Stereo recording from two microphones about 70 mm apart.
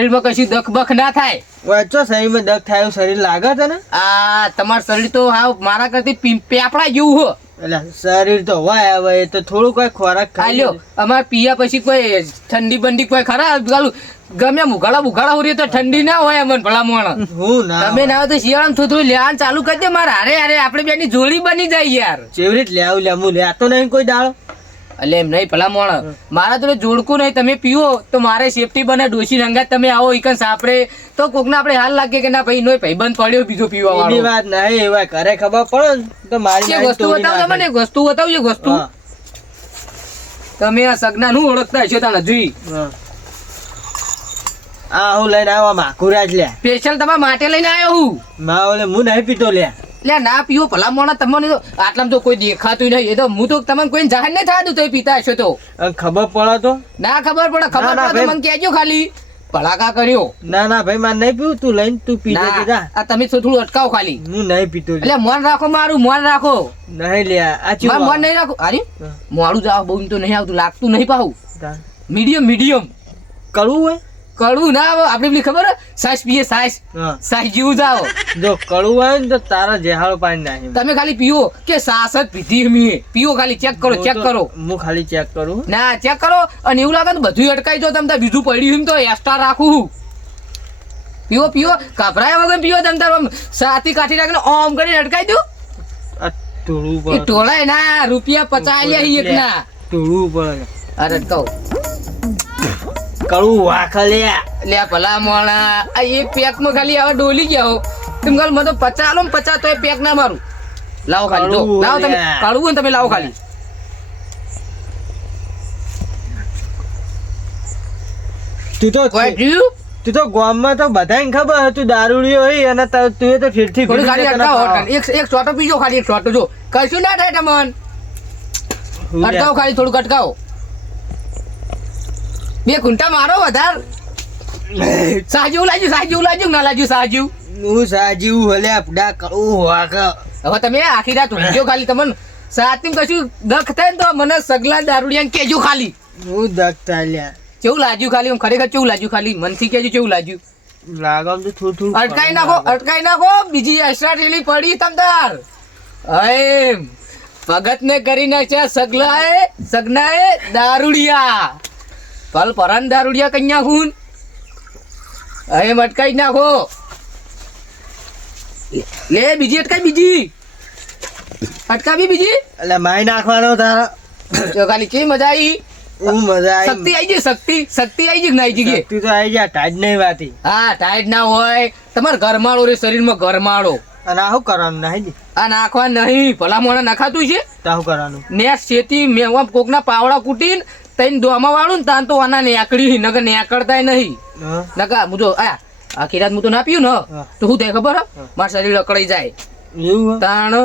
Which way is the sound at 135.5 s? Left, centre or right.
Left.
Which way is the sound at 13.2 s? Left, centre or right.
Centre.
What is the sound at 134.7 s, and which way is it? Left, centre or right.
Speech, right.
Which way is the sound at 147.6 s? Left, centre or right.
Left.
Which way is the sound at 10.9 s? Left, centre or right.
Left.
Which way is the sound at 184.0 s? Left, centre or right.
Right.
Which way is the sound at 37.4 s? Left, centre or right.
Centre.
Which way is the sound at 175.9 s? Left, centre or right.
Right.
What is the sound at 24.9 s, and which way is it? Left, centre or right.
Speech, left.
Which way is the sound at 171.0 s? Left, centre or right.
Centre.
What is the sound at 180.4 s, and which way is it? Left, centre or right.
A man's voice, left.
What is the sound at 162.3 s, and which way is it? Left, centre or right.
Speech, left.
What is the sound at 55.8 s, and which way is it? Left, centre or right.
Speech, right.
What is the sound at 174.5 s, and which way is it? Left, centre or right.
Speech, left.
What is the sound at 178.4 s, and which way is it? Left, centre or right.
Speech, left.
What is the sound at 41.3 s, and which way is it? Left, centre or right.
Speech, left.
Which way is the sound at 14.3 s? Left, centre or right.
Left.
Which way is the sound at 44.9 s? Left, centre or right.
Right.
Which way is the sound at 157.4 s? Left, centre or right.
Left.